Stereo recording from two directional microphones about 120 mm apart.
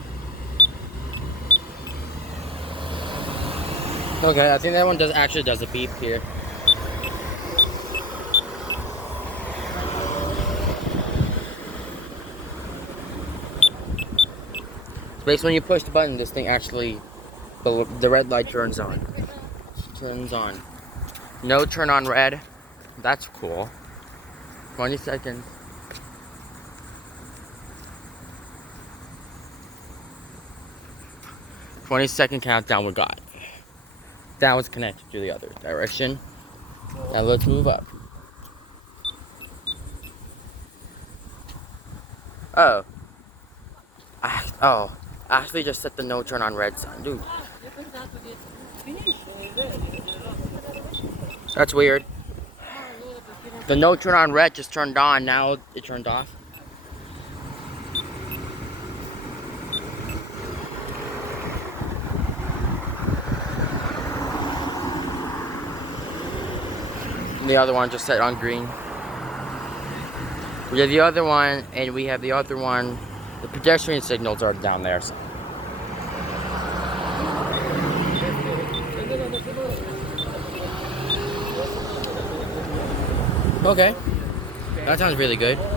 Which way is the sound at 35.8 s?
40° left (ahead or behind).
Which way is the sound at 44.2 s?
20° left (ahead or behind).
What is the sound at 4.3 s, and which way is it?
Speech, 25° left (ahead or behind).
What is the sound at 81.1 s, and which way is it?
Vehicle, 40° right (ahead or behind).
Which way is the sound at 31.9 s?
5° left (ahead or behind).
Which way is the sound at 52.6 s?
20° left (ahead or behind).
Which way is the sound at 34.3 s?
25° left (ahead or behind).